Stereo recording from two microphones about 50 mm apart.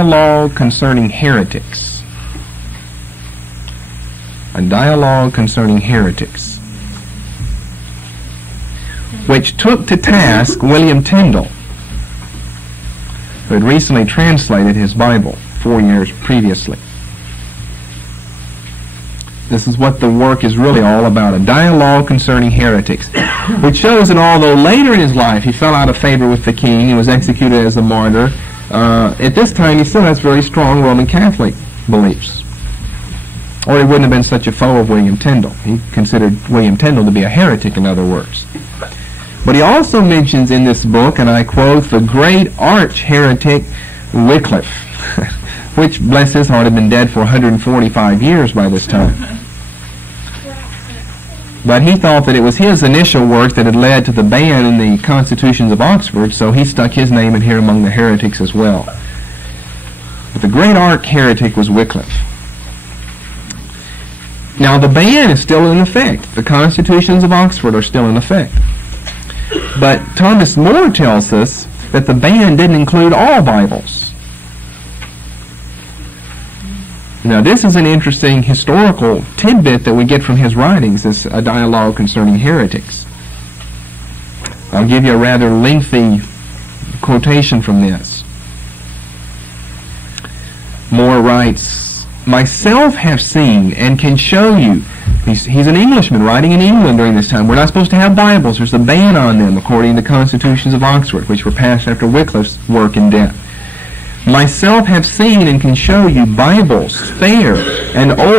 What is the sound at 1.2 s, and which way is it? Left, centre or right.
Speech, left.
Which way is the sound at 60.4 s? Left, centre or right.
Left.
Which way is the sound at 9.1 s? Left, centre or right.
Left.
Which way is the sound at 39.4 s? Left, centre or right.
Left.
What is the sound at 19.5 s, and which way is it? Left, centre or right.
Speech, left.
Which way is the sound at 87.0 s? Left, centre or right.
Left.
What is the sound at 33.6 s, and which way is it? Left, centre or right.
Speech, left.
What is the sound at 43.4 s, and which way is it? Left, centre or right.
A man's voice, left.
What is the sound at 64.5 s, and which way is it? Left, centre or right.
A man's voice, left.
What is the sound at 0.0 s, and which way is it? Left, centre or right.
Speech, left.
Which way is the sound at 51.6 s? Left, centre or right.
Left.